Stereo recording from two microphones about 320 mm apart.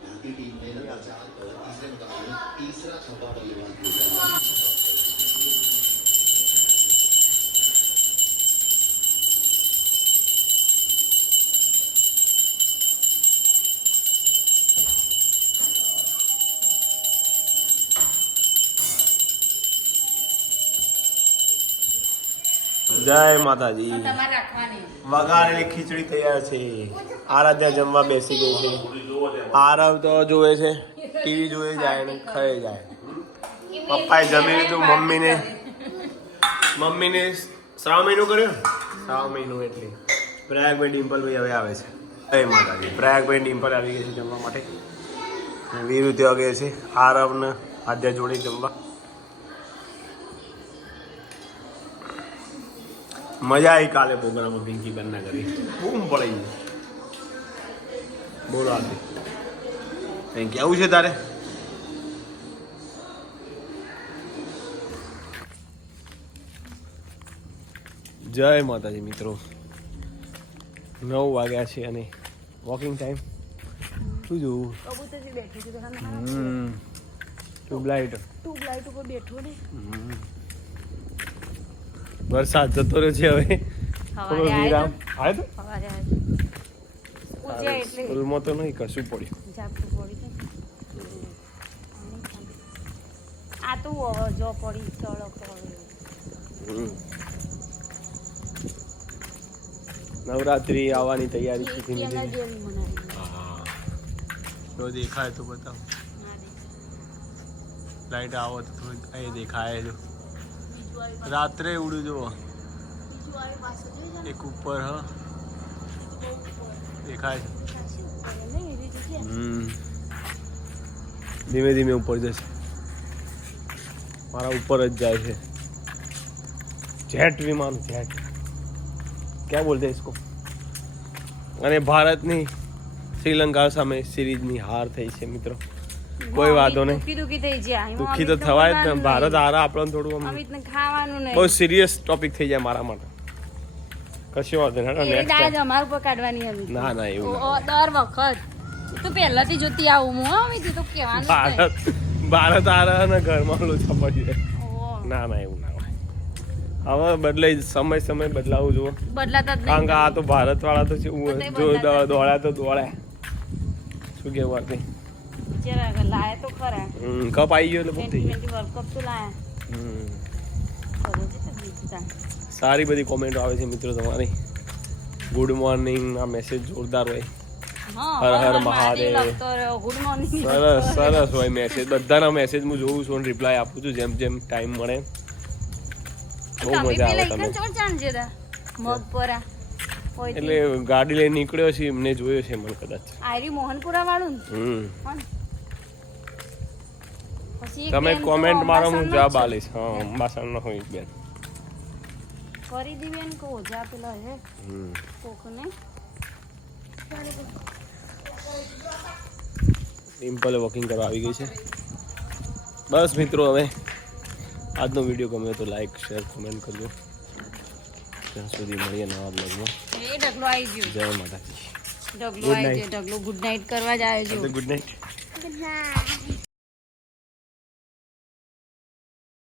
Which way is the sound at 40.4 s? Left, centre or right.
Centre.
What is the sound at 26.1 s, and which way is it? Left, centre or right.
Music, centre.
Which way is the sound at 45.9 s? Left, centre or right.
Centre.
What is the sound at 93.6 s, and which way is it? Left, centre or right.
Speech, centre.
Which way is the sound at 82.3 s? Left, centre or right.
Centre.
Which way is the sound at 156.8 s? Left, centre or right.
Centre.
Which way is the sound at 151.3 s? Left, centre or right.
Centre.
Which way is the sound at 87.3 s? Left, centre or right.
Centre.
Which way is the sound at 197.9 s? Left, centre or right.
Centre.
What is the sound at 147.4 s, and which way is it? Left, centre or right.
A woman's voice, centre.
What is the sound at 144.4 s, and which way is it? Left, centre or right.
A man's voice, centre.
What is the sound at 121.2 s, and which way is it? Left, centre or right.
Speech, centre.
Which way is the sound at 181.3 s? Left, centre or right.
Centre.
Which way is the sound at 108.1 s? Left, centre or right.
Centre.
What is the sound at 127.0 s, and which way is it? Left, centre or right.
Speech, centre.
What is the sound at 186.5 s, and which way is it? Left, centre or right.
Speech, centre.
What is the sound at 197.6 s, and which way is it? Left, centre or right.
Cricket, centre.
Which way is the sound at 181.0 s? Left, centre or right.
Left.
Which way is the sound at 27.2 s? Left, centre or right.
Right.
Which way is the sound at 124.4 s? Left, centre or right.
Centre.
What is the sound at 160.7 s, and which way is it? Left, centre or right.
Speech, centre.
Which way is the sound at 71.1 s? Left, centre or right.
Centre.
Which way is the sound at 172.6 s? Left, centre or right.
Centre.